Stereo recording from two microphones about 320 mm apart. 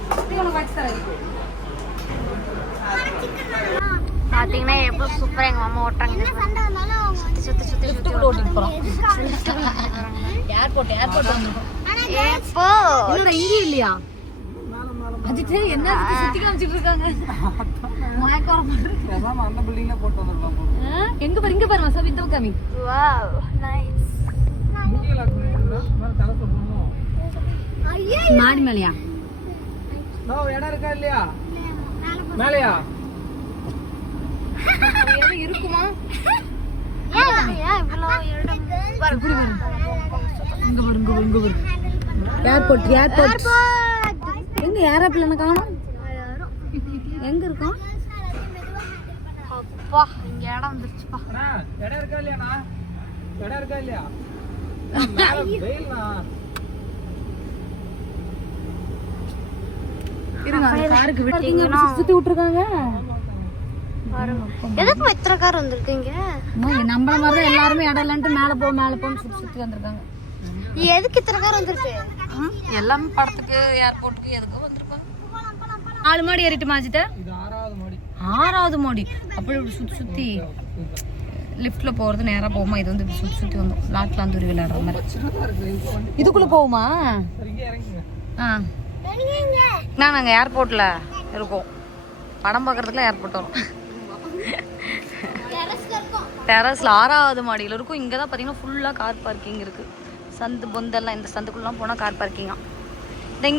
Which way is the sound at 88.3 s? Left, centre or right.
Centre.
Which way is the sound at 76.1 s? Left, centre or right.
Centre.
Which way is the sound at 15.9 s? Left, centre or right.
Centre.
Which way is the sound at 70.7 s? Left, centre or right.
Centre.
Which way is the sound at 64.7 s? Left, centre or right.
Centre.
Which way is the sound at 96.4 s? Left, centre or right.
Centre.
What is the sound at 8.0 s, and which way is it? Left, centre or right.
Speech, centre.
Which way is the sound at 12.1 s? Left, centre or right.
Centre.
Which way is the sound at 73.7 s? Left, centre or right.
Right.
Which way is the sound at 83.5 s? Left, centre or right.
Centre.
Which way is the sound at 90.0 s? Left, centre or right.
Centre.